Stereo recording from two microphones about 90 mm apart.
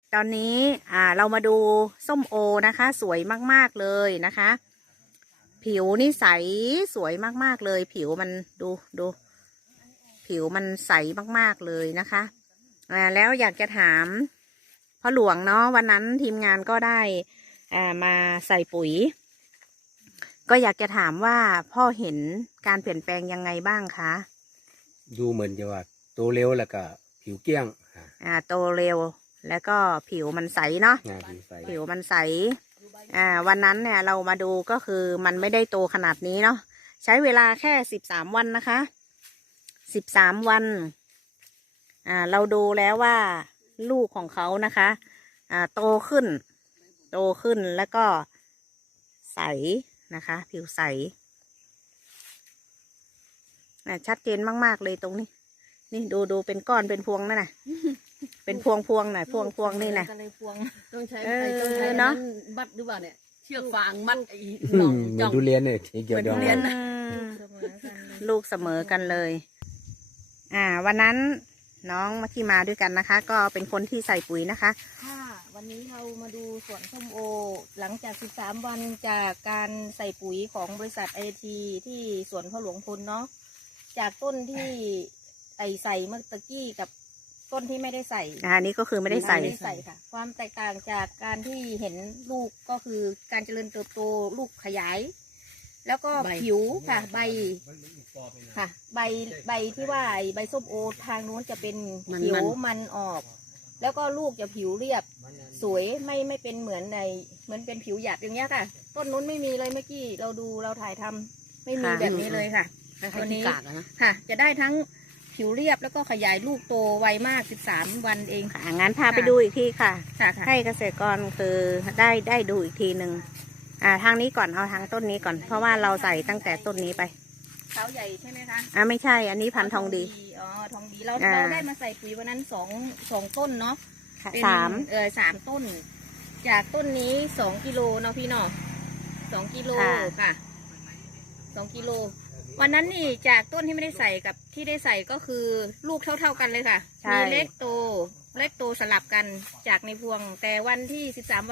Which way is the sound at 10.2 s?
35° right (ahead or behind).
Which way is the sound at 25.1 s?
Centre (ahead or behind).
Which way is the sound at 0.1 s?
35° right (ahead or behind).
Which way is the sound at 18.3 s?
90° right.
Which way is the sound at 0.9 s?
25° right (ahead or behind).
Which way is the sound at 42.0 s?
35° right (ahead or behind).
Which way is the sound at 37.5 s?
90° right.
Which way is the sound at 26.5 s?
Centre (ahead or behind).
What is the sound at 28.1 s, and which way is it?
Speech, 30° right (ahead or behind).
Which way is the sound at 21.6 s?
40° right (ahead or behind).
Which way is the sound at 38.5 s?
50° right (ahead or behind).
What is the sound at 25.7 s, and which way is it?
Cricket, 20° right (ahead or behind).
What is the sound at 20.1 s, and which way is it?
Speech, 45° right (ahead or behind).